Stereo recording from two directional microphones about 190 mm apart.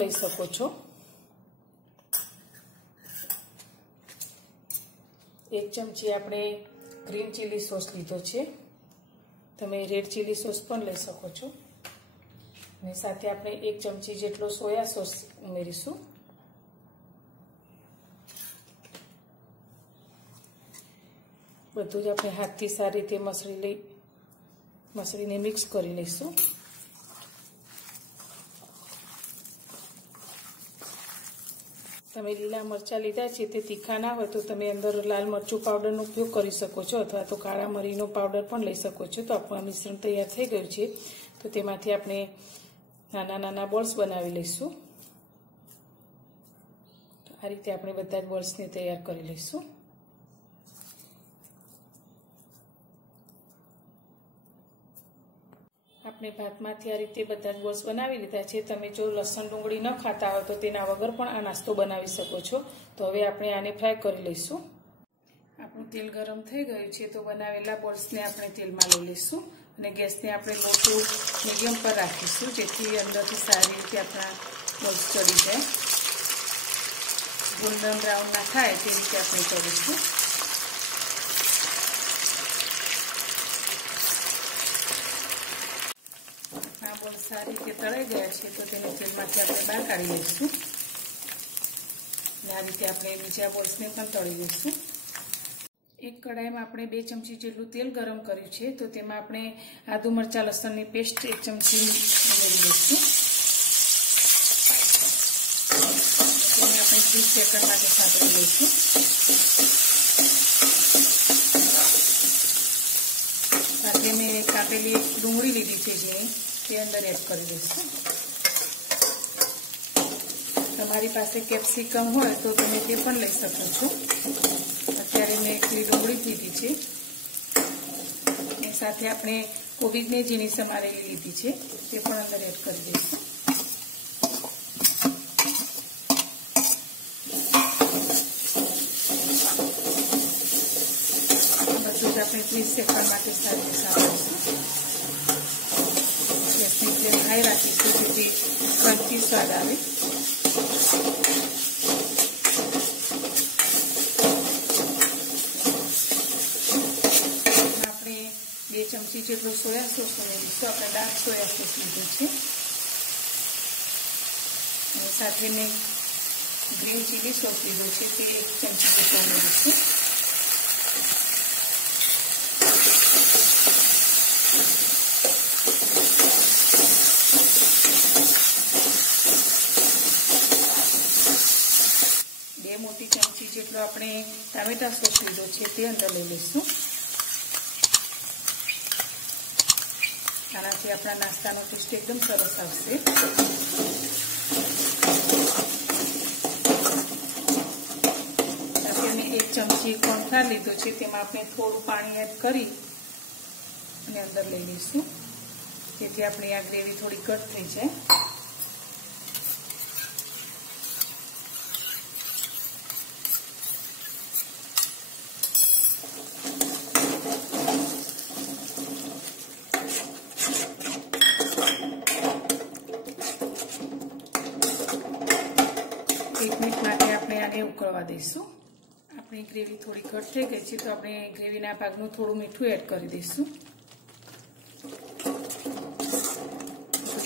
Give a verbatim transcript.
લઈ શકો છો. એક ચમચી આપણે ગ્રીન ચીલી સોસ લીધો છે. તમે રેડ ચીલી સોસ પણ લઈ શકો છો. અને સાથે આપણે એક ચમચી જેટલો સોયા સોસ ઉમેરીશું. બધું જ આપણે હાથથી સારી રીતે મસળી લઈ મસળીને મિક્સ કરી લઈશું. તમે લીલા મરચાં લીધા છે તે તીખા ના હોય તો તમે અંદર લાલ મરચું પાવડરનો ઉપયોગ કરી શકો છો અથવા તો કાળા મરીનો પાવડર પણ લઈ શકો છો. તો આપણું મિશ્રણ તૈયાર થઈ ગયું છે. તો તેમાંથી આપણે નાના નાના બોલ્સ બનાવી લઈશું. આ રીતે આપણે બધા જ બોલ્સને તૈયાર કરી લઈશું. આપણે ભાતમાંથી આ રીતે બધા જ બોલ્સ બનાવી લીધા છે. તમે જો લસણ ડુંગળી ન ખાતા હોય તો તેના વગર પણ આ નાસ્તો બનાવી શકો છો. તો હવે આપણે આને ફ્રાય કરી લઈશું. આપણું તેલ ગરમ થઈ ગયું છે. તો બનાવેલા બોલ્સને આપણે તેલમાં લઈ લઈશું અને ગેસને આપણે લો ટુ મીડિયમ પર રાખીશું જેથી અંદરથી સારી રીતે આપણા બોલ્સ ચડી જાય. ગોલ્ડન બ્રાઉન ના થાય તે રીતે આપણે કરીશું. સારી રીતે તળાઈ ગયા છે. તો તેને તેલમાંથી આપણે બહાર કાઢી લઈશું. અને આ રીતે આપણે બીજા બોલ્સને પણ તળી લઈશું. એક કડાઈમાં આપણે બે ચમચી જેટલું તેલ ગરમ કર્યું છે. તો તેમાં આપણે આદુ મરચાં લસણની પેસ્ટ એક ચમચી ઉમેરી દઈશું. તેને આપણે ત્રીસ સેકન્ડ માટે સાંતળી લઈશું. સાથે મેં કાપેલી એક ડુંગળી લીધી છે જે તે અંદર એડ કરી દઈશું. તમારી પાસે કેપ્સિકમ હોય તો તમે તે પણ લઈ શકો છો. અત્યારે મેં એકલી ડુંગળી લીધી છે. એ સાથે આપણે કોબીજને ઝીણી સમારેલી લીધી છે તે પણ અંદર એડ કરી દઈશું. બધું જ આપણે ત્રીસ સેકન્ડ માટે સારી રીતે સાંભળીશું. ગેસની ફ્લેમ હાઈ રાખીશું જેથી ક્રન્ચી સ્વાદ આવે. આપણે બે ચમચી જેટલો સોયા સોસ ઉમેરીશું. આપણે ડાર્ક સોયા સોસ લીધો છે. અને સાથે મેં ગ્રીન ચીલી સોસ લીધો છે તે એક ચમચી જેટલો ઉમેરીશું. મોટી ચમચી જેટલો આપણે ટામેટા સોસ લીધો છે તે અંદર લઈ લઈશું. આનાથી આપણા નાસ્તાનો ટેસ્ટ એકદમ સરસ આવશે. સાથે અમે એક ચમચી કોર્નફ્લાવર લીધો છે. તેમાં આપણે થોડું પાણી એડ કરી અને અંદર લઈ લઈશું જેથી આપણી આ ગ્રેવી થોડી ઘટ થઈ જાય. એક મિનિટ માટે આપણે આને ઉકળવા દઈશું. આપણી ગ્રેવી થોડી ઘટ થઈ ગઈ છે. તો આપણે ગ્રેવીના ભાગનું થોડું મીઠું એડ કરી દઈશું.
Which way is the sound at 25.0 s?
30° left (ahead or behind).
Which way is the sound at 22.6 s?
30° left (ahead or behind).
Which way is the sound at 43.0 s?
30° left (ahead or behind).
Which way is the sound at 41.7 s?
Centre (ahead or behind).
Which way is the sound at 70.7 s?
Centre (ahead or behind).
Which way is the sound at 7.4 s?
25° left (ahead or behind).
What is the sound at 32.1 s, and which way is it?
Speech, 25° left (ahead or behind).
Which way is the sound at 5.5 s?
30° left (ahead or behind).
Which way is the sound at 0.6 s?
30° left (ahead or behind).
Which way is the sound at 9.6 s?
35° left (ahead or behind).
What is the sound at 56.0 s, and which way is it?
A woman's voice, 40° left (ahead or behind).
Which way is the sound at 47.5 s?
35° left (ahead or behind).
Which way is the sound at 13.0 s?
30° left (ahead or behind).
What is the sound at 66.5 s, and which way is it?
A woman's voice, 55° left (ahead or behind).